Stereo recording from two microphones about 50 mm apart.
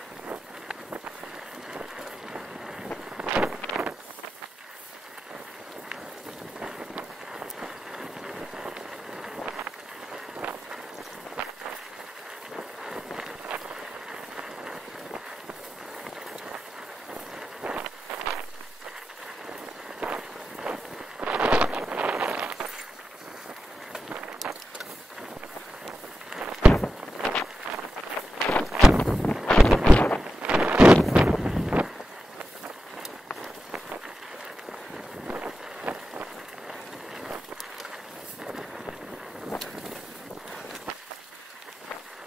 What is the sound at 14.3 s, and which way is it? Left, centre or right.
Run, centre.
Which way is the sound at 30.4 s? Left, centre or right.
Right.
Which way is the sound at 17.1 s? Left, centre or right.
Right.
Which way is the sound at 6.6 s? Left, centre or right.
Centre.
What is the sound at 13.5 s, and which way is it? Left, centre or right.
Vehicle, right.